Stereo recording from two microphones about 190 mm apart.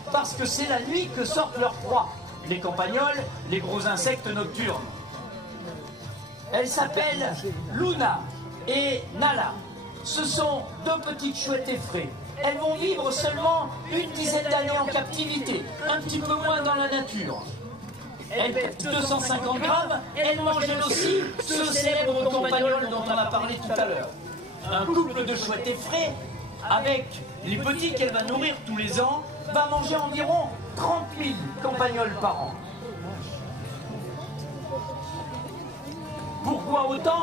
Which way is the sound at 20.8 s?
30° right (ahead or behind).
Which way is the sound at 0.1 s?
20° right (ahead or behind).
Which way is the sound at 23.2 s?
35° right (ahead or behind).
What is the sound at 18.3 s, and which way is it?
Speech, 10° right (ahead or behind).